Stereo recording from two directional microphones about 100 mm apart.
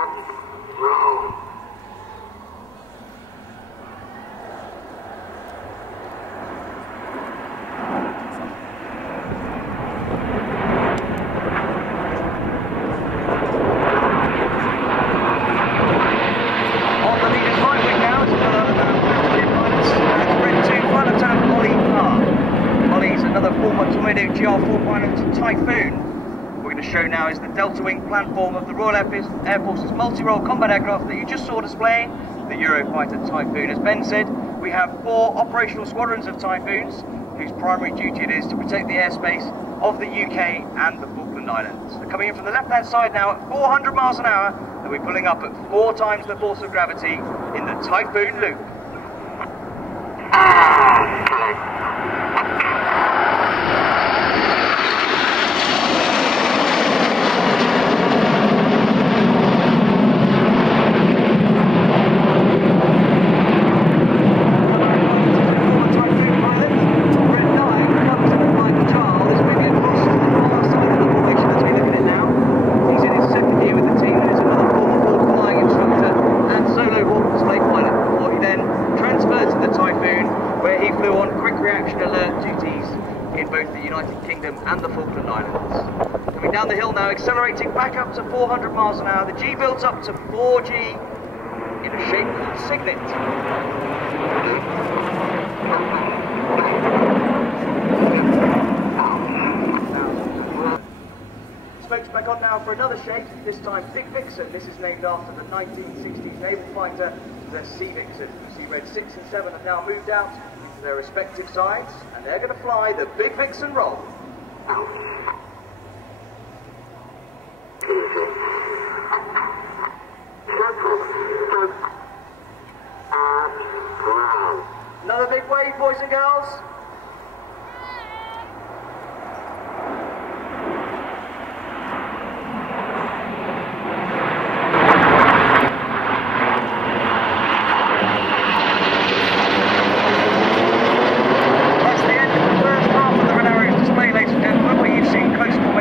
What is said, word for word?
G R four pilot Typhoon. What we're going to show now is the Delta Wing platform of the Royal Air Force's multi-role combat aircraft that you just saw displaying, the Eurofighter Typhoon. As Ben said, we have four operational squadrons of Typhoons whose primary duty it is to protect the airspace of the U K and the Falkland Islands. They're coming in from the left-hand side now at four hundred miles an hour, and we're pulling up at four times the force of gravity in the Typhoon loop. And the Falkland Islands. Coming down the hill now, accelerating back up to four hundred miles an hour. The G builds up to four G in a shape called Cygnet. Spokes back on now for another shape, this time Dick Vixen. This is named after the nineteen sixties naval fighter, the Sea Vixen. You see Red six and seven have now moved out to their respective sides, and they're going to fly the Big Vixen roll. Another big wave, boys and girls.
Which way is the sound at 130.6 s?
10° left (ahead or behind).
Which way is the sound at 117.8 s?
45° left (ahead or behind).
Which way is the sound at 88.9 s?
10° left (ahead or behind).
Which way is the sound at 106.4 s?
45° left (ahead or behind).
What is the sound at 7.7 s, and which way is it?
Vehicle, 15° left (ahead or behind).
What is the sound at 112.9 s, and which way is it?
Speech, 50° left (ahead or behind).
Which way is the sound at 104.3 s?
60° left (ahead or behind).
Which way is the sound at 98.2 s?
Centre (ahead or behind).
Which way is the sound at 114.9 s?
45° left (ahead or behind).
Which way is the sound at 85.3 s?
5° left (ahead or behind).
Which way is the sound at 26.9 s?
Centre (ahead or behind).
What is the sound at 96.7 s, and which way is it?
Vehicle, 5° left (ahead or behind).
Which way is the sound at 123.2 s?
55° left (ahead or behind).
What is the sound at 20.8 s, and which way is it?
Vehicle, centre (ahead or behind).